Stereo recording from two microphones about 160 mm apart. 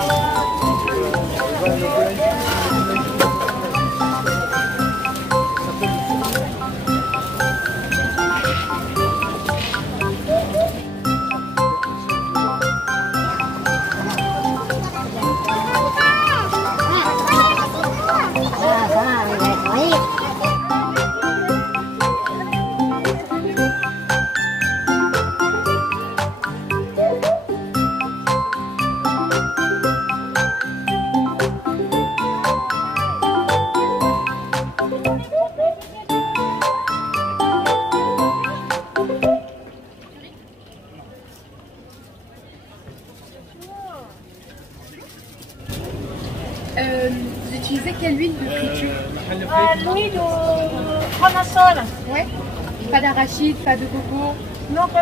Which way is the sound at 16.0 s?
Centre (ahead or behind).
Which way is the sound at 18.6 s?
20° right (ahead or behind).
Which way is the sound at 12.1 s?
Centre (ahead or behind).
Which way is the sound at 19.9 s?
Centre (ahead or behind).